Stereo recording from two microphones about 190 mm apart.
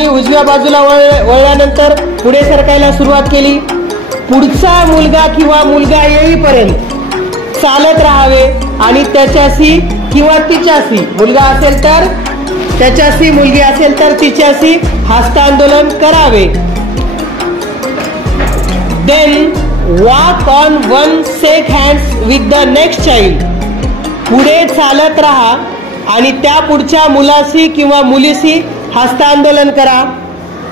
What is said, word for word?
उजव्या बाजूला वळल्यानंतर पुढे सरकायला सुरुवात केली. पुढचा मुलगा किंवा मुलगा येईपर्यंत चालत राहावे आणि त्याच्याशी किंवा तिच्याशी, मुलगा असेल तर त्याच्याशी, मुलगी असेल तर तिच्याशी हस्तांदोलन करावे. Then walk on one shake hands with the next child. पुढे चालत राहा आणि त्या पुढच्या मुलाशी किंवा मुलीशी हस्तांदोलन करा.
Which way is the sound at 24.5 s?
35° right (ahead or behind).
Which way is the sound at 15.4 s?
30° right (ahead or behind).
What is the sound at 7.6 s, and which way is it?
Speech, 30° right (ahead or behind).